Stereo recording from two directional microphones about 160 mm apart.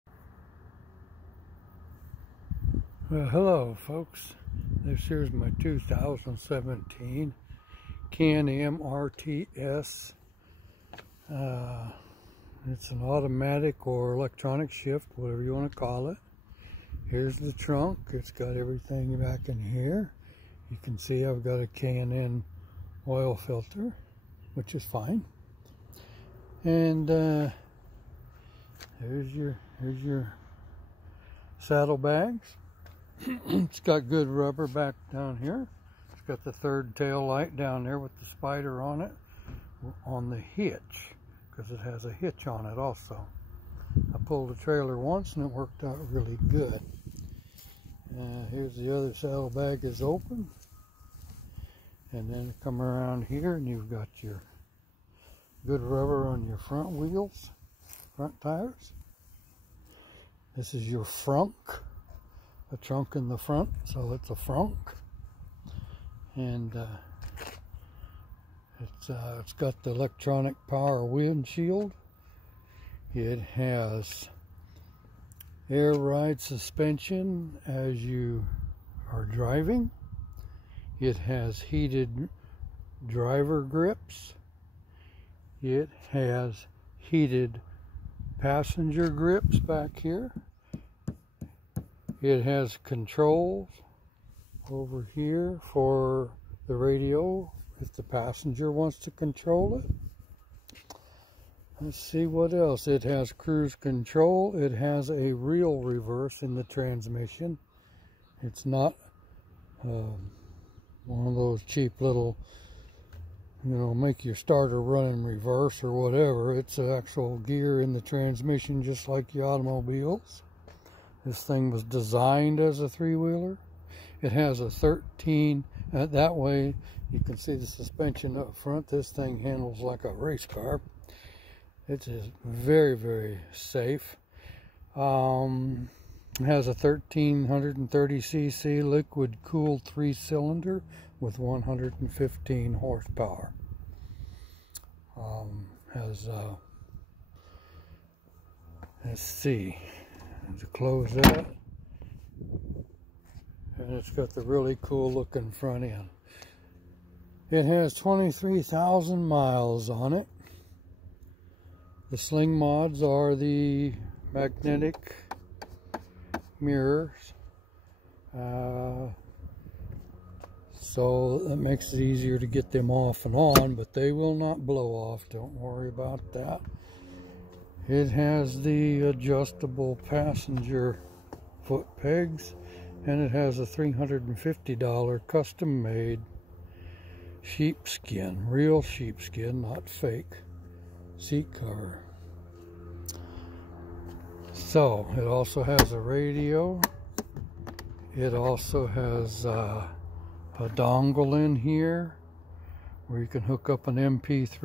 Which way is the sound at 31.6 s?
20° right (ahead or behind).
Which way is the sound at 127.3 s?
25° right (ahead or behind).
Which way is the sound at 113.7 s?
30° right (ahead or behind).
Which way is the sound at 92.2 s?
30° right (ahead or behind).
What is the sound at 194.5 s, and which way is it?
Speech, 40° right (ahead or behind).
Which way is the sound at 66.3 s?
30° right (ahead or behind).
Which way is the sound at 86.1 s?
25° right (ahead or behind).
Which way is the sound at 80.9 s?
30° right (ahead or behind).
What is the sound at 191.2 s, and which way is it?
Speech, 30° right (ahead or behind).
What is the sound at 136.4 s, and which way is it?
Speech, 40° right (ahead or behind).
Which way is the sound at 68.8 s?
30° right (ahead or behind).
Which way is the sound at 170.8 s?
30° right (ahead or behind).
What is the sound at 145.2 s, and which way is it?
Speech, 30° right (ahead or behind).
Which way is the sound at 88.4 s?
35° right (ahead or behind).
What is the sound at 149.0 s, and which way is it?
Speech, 40° right (ahead or behind).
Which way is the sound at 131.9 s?
30° right (ahead or behind).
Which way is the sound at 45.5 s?
25° right (ahead or behind).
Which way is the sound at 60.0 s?
25° right (ahead or behind).